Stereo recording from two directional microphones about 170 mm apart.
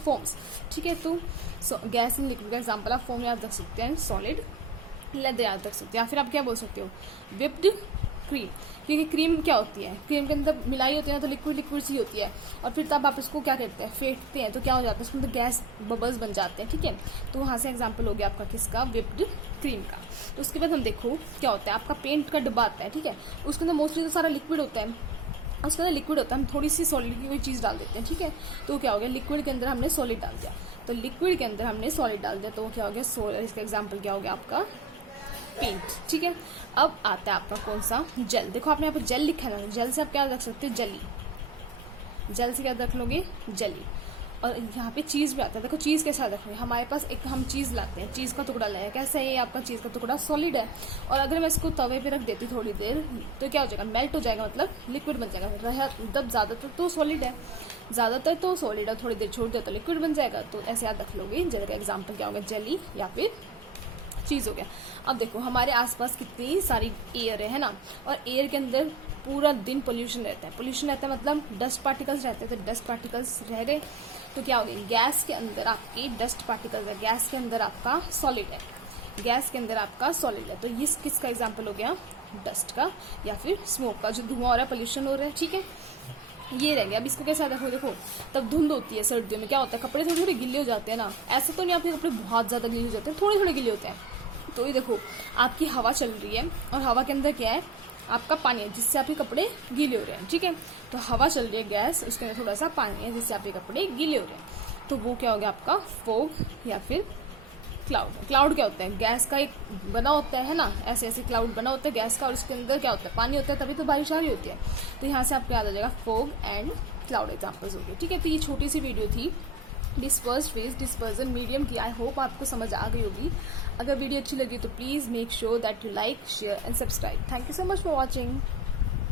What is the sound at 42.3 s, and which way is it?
A woman's voice, 35° right (ahead or behind).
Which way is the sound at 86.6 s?
35° right (ahead or behind).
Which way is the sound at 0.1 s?
25° right (ahead or behind).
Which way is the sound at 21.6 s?
35° right (ahead or behind).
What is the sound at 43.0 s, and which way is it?
A woman's voice, 35° right (ahead or behind).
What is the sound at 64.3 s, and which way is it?
A woman's voice, 35° right (ahead or behind).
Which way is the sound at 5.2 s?
35° right (ahead or behind).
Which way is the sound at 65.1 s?
30° right (ahead or behind).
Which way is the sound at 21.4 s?
35° right (ahead or behind).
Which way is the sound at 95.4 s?
30° right (ahead or behind).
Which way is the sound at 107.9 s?
35° right (ahead or behind).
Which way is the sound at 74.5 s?
35° right (ahead or behind).